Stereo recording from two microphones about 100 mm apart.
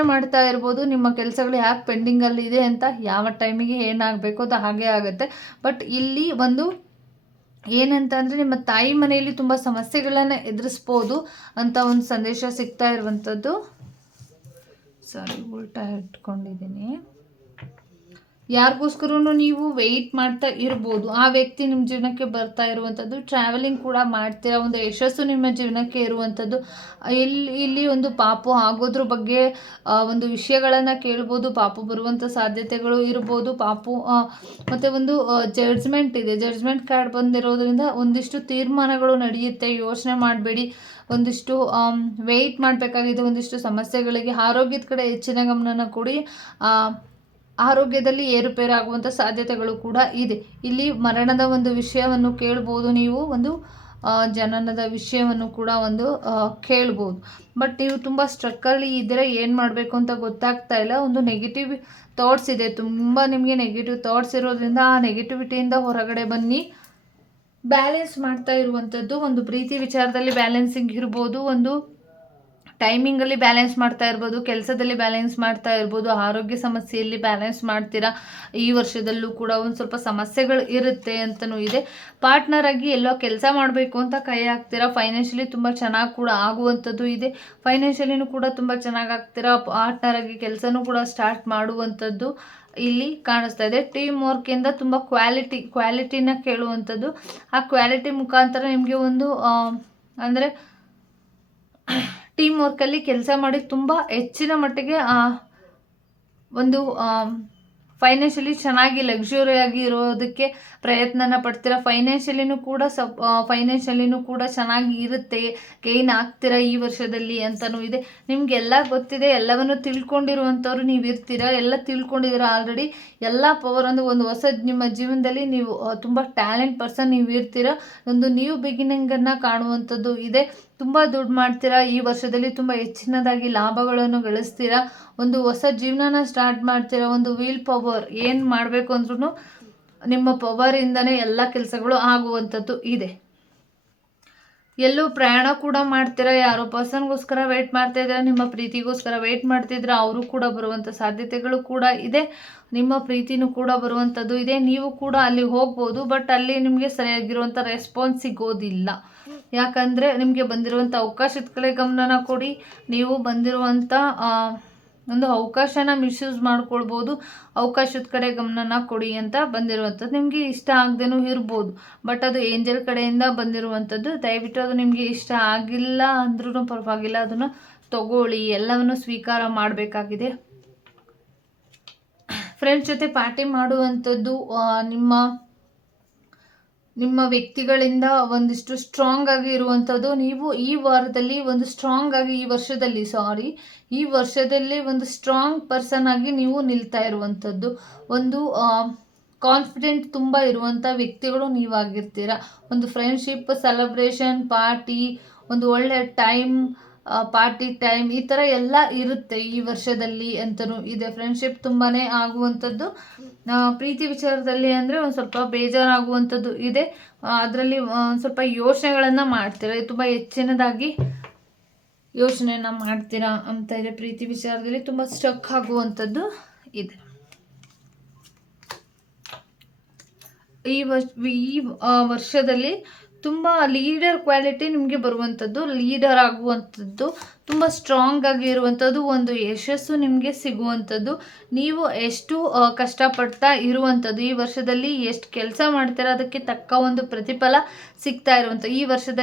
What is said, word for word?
ಮಾಡ್ತಾ ಇರ್ಬೋದು. ನಿಮ್ಮ ಕೆಲಸಗಳು ಯಾಕೆ ಪೆಂಡಿಂಗಲ್ಲಿ ಇದೆ ಅಂತ, ಯಾವ ಟೈಮಿಗೆ ಏನಾಗಬೇಕು ಅದು ಹಾಗೆ ಆಗುತ್ತೆ. ಬಟ್ ಇಲ್ಲಿ ಒಂದು ಏನಂತ ಅಂದರೆ ನಿಮ್ಮ ತಾಯಿ ಮನೆಯಲ್ಲಿ ತುಂಬ ಸಮಸ್ಯೆಗಳನ್ನು ಎದುರಿಸ್ಬೋದು ಅಂತ ಒಂದು ಸಂದೇಶ ಸಿಗ್ತಾ ಇರುವಂಥದ್ದು. ಸಾರಿ, ಉಲ್ಟಾ ಇಟ್ಕೊಂಡಿದ್ದೀನಿ. ಯಾರಿಗೋಸ್ಕರ ನೀವು ವೆಯ್ಟ್ ಮಾಡ್ತಾ ಇರ್ಬೋದು. ಆ ವ್ಯಕ್ತಿ ನಿಮ್ಮ ಜೀವನಕ್ಕೆ ಬರ್ತಾ ಇರುವಂಥದ್ದು, ಟ್ರಾವೆಲಿಂಗ್ ಕೂಡ ಮಾಡ್ತೀರಾ, ಒಂದು ಯಶಸ್ಸು ನಿಮ್ಮ ಜೀವನಕ್ಕೆ ಇರುವಂಥದ್ದು. ಇಲ್ಲಿ ಇಲ್ಲಿ ಒಂದು ಪಾಪು ಆಗೋದ್ರ ಬಗ್ಗೆ ಒಂದು ವಿಷಯಗಳನ್ನು ಕೇಳ್ಬೋದು. ಪಾಪು ಬರುವಂಥ ಸಾಧ್ಯತೆಗಳು ಇರ್ಬೋದು. ಪಾಪು ಮತ್ತು ಒಂದು ಜಡ್ಜ್ಮೆಂಟ್ ಇದೆ, ಜಡ್ಜ್ಮೆಂಟ್ ಕಾರ್ಡ್ ಬಂದಿರೋದ್ರಿಂದ ಒಂದಿಷ್ಟು ತೀರ್ಮಾನಗಳು ನಡೆಯುತ್ತೆ. ಯೋಚನೆ ಮಾಡಬೇಡಿ, ಒಂದಿಷ್ಟು ವೆಯ್ಟ್ ಮಾಡಬೇಕಾಗಿದೆ. ಒಂದಿಷ್ಟು ಸಮಸ್ಯೆಗಳಿಗೆ ಆರೋಗ್ಯದ ಕಡೆ ಹೆಚ್ಚಿನ ಗಮನನ ಕೊಡಿ. ಆರೋಗ್ಯದಲ್ಲಿ ಏರುಪೇರಾಗುವಂಥ ಸಾಧ್ಯತೆಗಳು ಕೂಡ ಇದೆ. ಇಲ್ಲಿ ಮರಣದ ಒಂದು ವಿಷಯವನ್ನು ಕೇಳ್ಬೋದು, ನೀವು ಒಂದು ಜನನದ ವಿಷಯವನ್ನು ಕೂಡ ಒಂದು ಕೇಳ್ಬೋದು. ಬಟ್ ನೀವು ತುಂಬ ಸ್ಟ್ರಕ್ಕಲ್ಲಿ ಇದ್ದರೆ ಏನು ಮಾಡಬೇಕು ಅಂತ ಗೊತ್ತಾಗ್ತಾ ಇಲ್ಲ. ಒಂದು ನೆಗೆಟಿವ್ ಥಾಟ್ಸ್ ಇದೆ, ತುಂಬ ನಿಮಗೆ ನೆಗೆಟಿವ್ ಥಾಟ್ಸ್ ಇರೋದ್ರಿಂದ ಆ ನೆಗೆಟಿವಿಟಿಯಿಂದ ಹೊರಗಡೆ ಬನ್ನಿ. ಬ್ಯಾಲೆನ್ಸ್ ಮಾಡ್ತಾ ಇರುವಂಥದ್ದು, ಒಂದು ಪ್ರೀತಿ ವಿಚಾರದಲ್ಲಿ ಬ್ಯಾಲೆನ್ಸಿಂಗ್ ಇರ್ಬೋದು, ಒಂದು ಟೈಮಿಂಗಲ್ಲಿ ಬ್ಯಾಲೆನ್ಸ್ ಮಾಡ್ತಾ ಇರ್ಬೋದು, ಕೆಲಸದಲ್ಲಿ ಬ್ಯಾಲೆನ್ಸ್ ಮಾಡ್ತಾ ಇರ್ಬೋದು, ಆರೋಗ್ಯ ಸಮಸ್ಯೆಯಲ್ಲಿ ಬ್ಯಾಲೆನ್ಸ್ ಮಾಡ್ತೀರಾ. ಈ ವರ್ಷದಲ್ಲೂ ಕೂಡ ಒಂದು ಸ್ವಲ್ಪ ಸಮಸ್ಯೆಗಳು ಇರುತ್ತೆ ಅಂತಲೂ ಇದೆ. ಪಾರ್ಟ್ನರ್ ಆಗಿ ಎಲ್ಲೋ ಕೆಲಸ ಮಾಡಬೇಕು ಅಂತ ಕೈ ಹಾಕ್ತೀರಾ. ಫೈನಾನ್ಷಿಯಲಿ ತುಂಬ ಚೆನ್ನಾಗಿ ಕೂಡ ಆಗುವಂಥದ್ದು ಇದೆ. ಫೈನಾನ್ಷಿಯಲಿನೂ ಕೂಡ ತುಂಬ ಚೆನ್ನಾಗಿ ಆಗ್ತೀರಾ. ಪಾರ್ಟ್ನರ್ ಆಗಿ ಕೆಲಸನೂ ಕೂಡ ಸ್ಟಾರ್ಟ್ ಮಾಡುವಂಥದ್ದು ಇಲ್ಲಿ ಕಾಣಿಸ್ತಾ ಇದೆ. ಟೀಮ್ ವರ್ಕಿಂದ ತುಂಬ ಕ್ವಾಲಿಟಿ ಕ್ವಾಲಿಟಿನ ಕೇಳುವಂಥದ್ದು. ಆ ಕ್ವಾಲಿಟಿ ಮುಖಾಂತರ ನಿಮಗೆ ಒಂದು ಅಂದರೆ ಟೀಮ್ ವರ್ಕಲ್ಲಿ ಕೆಲಸ ಮಾಡಿ ತುಂಬ ಹೆಚ್ಚಿನ ಮಟ್ಟಿಗೆ ಒಂದು ಫೈನಾನ್ಷಿಯಲಿ ಚೆನ್ನಾಗಿ ಲಕ್ಸುರಿಯಾಗಿ ಇರೋದಕ್ಕೆ ಪ್ರಯತ್ನನ ಪಡ್ತೀರಾ. ಫೈನಾನ್ಷಿಯಲಿನೂ ಕೂಡ ಸಪ್ ಫೈನಾನ್ಷಿಯಲಿನೂ ಕೂಡ ಚೆನ್ನಾಗಿ ಇರುತ್ತೆ, ಗೈನ್ ಆಗ್ತೀರಾ ಈ ವರ್ಷದಲ್ಲಿ ಅಂತಲೂ ಇದೆ. ನಿಮಗೆಲ್ಲ ಗೊತ್ತಿದೆ, ಎಲ್ಲವನ್ನು ತಿಳ್ಕೊಂಡಿರುವಂಥವ್ರು ನೀವು ಇರ್ತೀರ, ಎಲ್ಲ ತಿಳ್ಕೊಂಡಿದ್ದೀರ ಆಲ್ರೆಡಿ. ಎಲ್ಲ ಪವರ್ ಒಂದು ಒಂದು ಹೊಸ ನಿಮ್ಮ ಜೀವನದಲ್ಲಿ ನೀವು ತುಂಬ ಟ್ಯಾಲೆಂಟ್ ಪರ್ಸನ್ ನೀವು ಇರ್ತೀರ. ಒಂದು ನ್ಯೂ ಬಿಗಿನಿಂಗನ್ನು ಕಾಣುವಂಥದ್ದು ಇದೆ. ತುಂಬ ದುಡ್ಡು ಮಾಡ್ತೀರಾ ಈ ವರ್ಷದಲ್ಲಿ, ತುಂಬ ಹೆಚ್ಚಿನದಾಗಿ ಲಾಭಗಳನ್ನು ಗಳಿಸ್ತೀರಾ. ಒಂದು ಹೊಸ ಜೀವನನ ಸ್ಟಾರ್ಟ್ ಮಾಡ್ತೀರಾ. ಒಂದು ವೀಲ್ ಪವರ್, ಏನು ಮಾಡಬೇಕು ಅಂದ್ರೂ ನಿಮ್ಮ ಪವರಿಂದನೇ ಎಲ್ಲ ಕೆಲಸಗಳು ಆಗುವಂಥದ್ದು ಇದೆ. ಎಲ್ಲೂ ಪ್ರಯಾಣ ಕೂಡ ಮಾಡ್ತೀರಾ. ಯಾರೋ ಪರ್ಸನ್ಗೋಸ್ಕರ ವೆಯ್ಟ್ ಮಾಡ್ತಾ ಇದ್ದೀರಾ, ನಿಮ್ಮ ಪ್ರೀತಿಗೋಸ್ಕರ ವೆಯ್ಟ್ ಮಾಡ್ತಿದ್ರೆ ಅವರು ಕೂಡ ಬರುವಂಥ ಸಾಧ್ಯತೆಗಳು ಕೂಡ ಇದೆ. ನಿಮ್ಮ ಪ್ರೀತಿನೂ ಕೂಡ ಬರುವಂಥದ್ದು ಇದೆ. ನೀವು ಕೂಡ ಅಲ್ಲಿ ಹೋಗ್ಬೋದು, ಬಟ್ ಅಲ್ಲಿ ನಿಮಗೆ ಸರಿಯಾಗಿರುವಂಥ ರೆಸ್ಪಾನ್ಸ್ ಸಿಗೋದಿಲ್ಲ. ಯಾಕಂದರೆ ನಿಮಗೆ ಬಂದಿರುವಂಥ ಅವಕಾಶದ ಕಡೆ ಗಮನನ ಕೊಡಿ. ನೀವು ಬಂದಿರುವಂಥ ಒಂದು ಅವಕಾಶನ ಮಿಸ್ಯೂಸ್ ಮಾಡ್ಕೊಳ್ಬೋದು. ಅವಕಾಶದ ಕಡೆ ಗಮನನ ಕೊಡಿ ಅಂತ ಬಂದಿರುವಂಥದ್ದು. ನಿಮಗೆ ಇಷ್ಟ ಆಗದೇನೂ ಇರ್ಬೋದು, ಬಟ್ ಅದು ಏಂಜಲ್ ಕಡೆಯಿಂದ ಬಂದಿರುವಂಥದ್ದು. ದಯವಿಟ್ಟು ಅದು ನಿಮಗೆ ಇಷ್ಟ ಆಗಿಲ್ಲ ಅಂದ್ರೂ ಪರವಾಗಿಲ್ಲ, ಅದನ್ನು ತಗೊಳ್ಳಿ. ಎಲ್ಲವನ್ನು ಸ್ವೀಕಾರ ಮಾಡಬೇಕಾಗಿದೆ. ಫ್ರೆಂಡ್ಸ್ ಜೊತೆ ಪಾರ್ಟಿ ಮಾಡುವಂಥದ್ದು, ನಿಮ್ಮ ನಿಮ್ಮ ವ್ಯಕ್ತಿಗಳಿಂದ ಒಂದಿಷ್ಟು ಸ್ಟ್ರಾಂಗ್ ಆಗಿ ಇರುವಂಥದ್ದು. ನೀವು ಈ ವಾರದಲ್ಲಿ ಒಂದು ಸ್ಟ್ರಾಂಗ್ ಆಗಿ ಈ ವರ್ಷದಲ್ಲಿ ಸಾರಿ ಈ ವರ್ಷದಲ್ಲಿ ಒಂದು ಸ್ಟ್ರಾಂಗ್ ಪರ್ಸನ್ ಆಗಿ ನೀವು ನಿಲ್ತಾ ಇರುವಂಥದ್ದು. ಒಂದು ಕಾನ್ಫಿಡೆಂಟ್ ತುಂಬ ಇರುವಂಥ ವ್ಯಕ್ತಿಗಳು ನೀವಾಗಿರ್ತೀರ. ಒಂದು ಫ್ರೆಂಡ್ಶಿಪ್, ಸೆಲೆಬ್ರೇಷನ್, ಪಾರ್ಟಿ, ಒಂದು ಒಳ್ಳೆ ಟೈಮ್, ಪಾರ್ಟಿ ಟೈಮ್, ಈ ಥರ ಎಲ್ಲ ಇರುತ್ತೆ ಈ ವರ್ಷದಲ್ಲಿ ಅಂತಲೂ ಇದೆ. ಫ್ರೆಂಡ್ಶಿಪ್ ತುಂಬಾ ಆಗುವಂಥದ್ದು. ಪ್ರೀತಿ ವಿಚಾರದಲ್ಲಿ ಅಂದರೆ ಒಂದು ಸ್ವಲ್ಪ ಬೇಜಾರಾಗುವಂಥದ್ದು ಇದೆ. ಅದರಲ್ಲಿ ಒಂದು ಸ್ವಲ್ಪ ಯೋಚನೆಗಳನ್ನು ಮಾಡ್ತೀರಾ, ತುಂಬ ಹೆಚ್ಚಿನದಾಗಿ ಯೋಚನೆಯನ್ನು ಮಾಡ್ತೀರಾ ಅಂತ ಇದೆ. ಪ್ರೀತಿ ವಿಚಾರದಲ್ಲಿ ತುಂಬ ಸ್ಟ್ರಕ್ ಆಗುವಂಥದ್ದು ಇದೆ. ಈ ವರ್ಷ ಈ ವರ್ಷದಲ್ಲಿ ತುಂಬ ಲೀಡರ್ ಕ್ವಾಲಿಟಿ ನಿಮಗೆ ಬರುವಂಥದ್ದು, ಲೀಡರ್ ಆಗುವಂಥದ್ದು, ತುಂಬ ಸ್ಟ್ರಾಂಗ್ ಆಗಿ ಇರುವಂಥದ್ದು, ಒಂದು ಯಶಸ್ಸು ನಿಮಗೆ ಸಿಗುವಂಥದ್ದು. ನೀವು ಎಷ್ಟು ಕಷ್ಟಪಡ್ತಾ ಇರುವಂಥದ್ದು, ಈ ವರ್ಷದಲ್ಲಿ ಎಷ್ಟು ಕೆಲಸ ಮಾಡ್ತೀರಾ ಅದಕ್ಕೆ ತಕ್ಕ ಒಂದು ಪ್ರತಿಫಲ ಸಿಗ್ತಾ ಇರುವಂಥದ್ದು. ಈ ವರ್ಷದಲ್ಲಿ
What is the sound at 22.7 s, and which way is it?
Speech, 55° right (ahead or behind).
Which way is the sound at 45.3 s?
50° right (ahead or behind).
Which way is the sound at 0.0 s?
35° right (ahead or behind).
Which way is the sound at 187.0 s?
35° right (ahead or behind).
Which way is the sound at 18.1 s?
45° right (ahead or behind).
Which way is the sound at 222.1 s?
45° right (ahead or behind).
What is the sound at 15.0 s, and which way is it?
Speech, 25° right (ahead or behind).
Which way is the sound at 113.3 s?
25° right (ahead or behind).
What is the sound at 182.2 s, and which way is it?
Speech, 15° right (ahead or behind).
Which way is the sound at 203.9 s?
45° right (ahead or behind).